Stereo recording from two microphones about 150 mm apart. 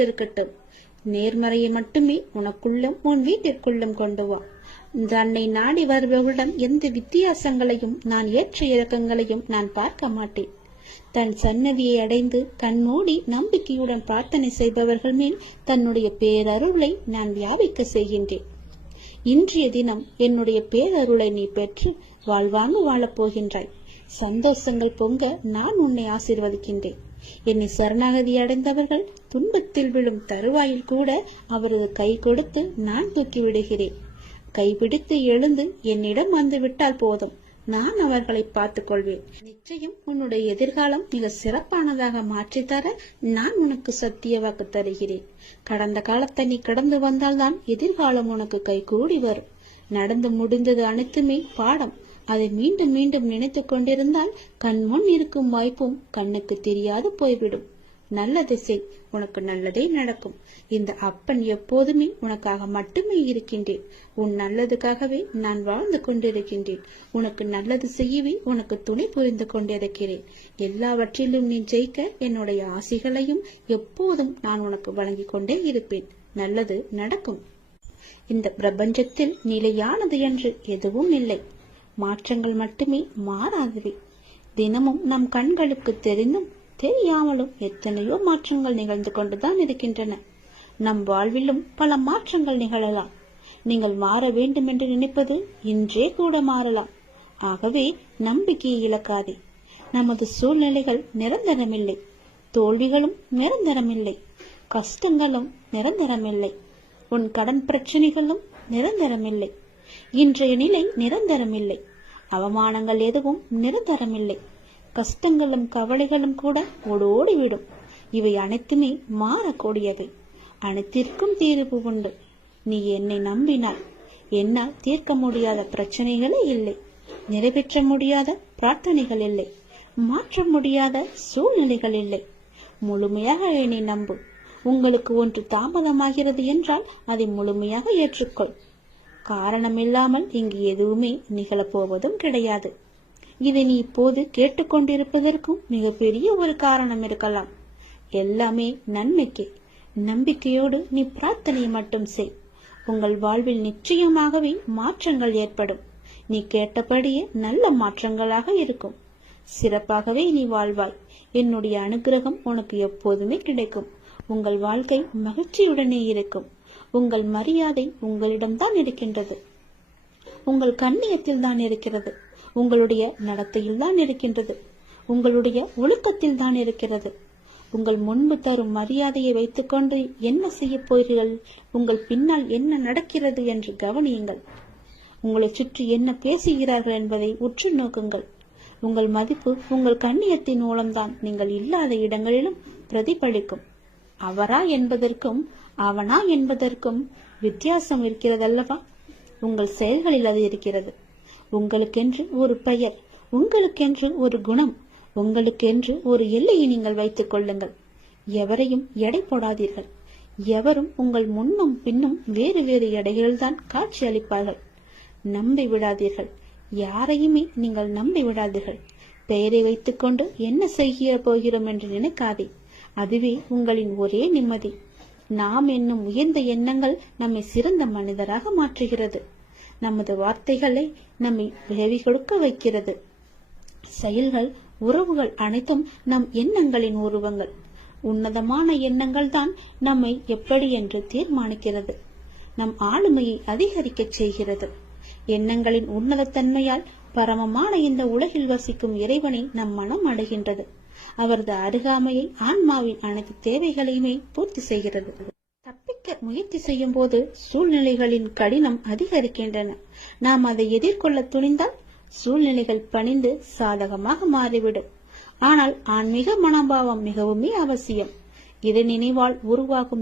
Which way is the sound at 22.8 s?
45° right (ahead or behind).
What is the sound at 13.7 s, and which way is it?
A woman's voice, 60° right (ahead or behind).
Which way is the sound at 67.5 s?
60° right (ahead or behind).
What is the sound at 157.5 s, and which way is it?
Speech, 50° right (ahead or behind).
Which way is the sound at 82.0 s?
50° right (ahead or behind).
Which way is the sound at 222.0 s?
55° right (ahead or behind).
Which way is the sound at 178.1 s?
35° right (ahead or behind).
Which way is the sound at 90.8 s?
50° right (ahead or behind).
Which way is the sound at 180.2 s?
50° right (ahead or behind).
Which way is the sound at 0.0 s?
65° right (ahead or behind).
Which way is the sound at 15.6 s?
40° right (ahead or behind).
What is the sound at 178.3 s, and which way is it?
Speech, 45° right (ahead or behind).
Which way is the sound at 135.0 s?
40° right (ahead or behind).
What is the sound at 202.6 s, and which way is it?
A woman's voice, 50° right (ahead or behind).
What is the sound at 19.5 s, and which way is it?
A woman's voice, 50° right (ahead or behind).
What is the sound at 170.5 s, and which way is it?
Speech, 45° right (ahead or behind).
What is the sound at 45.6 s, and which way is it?
A woman's voice, 50° right (ahead or behind).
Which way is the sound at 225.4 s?
50° right (ahead or behind).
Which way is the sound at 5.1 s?
70° right (ahead or behind).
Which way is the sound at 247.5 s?
50° right (ahead or behind).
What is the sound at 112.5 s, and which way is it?
Speech, 45° right (ahead or behind).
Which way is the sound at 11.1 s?
40° right (ahead or behind).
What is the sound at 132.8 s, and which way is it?
Speech, 40° right (ahead or behind).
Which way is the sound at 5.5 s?
55° right (ahead or behind).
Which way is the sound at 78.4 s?
65° right (ahead or behind).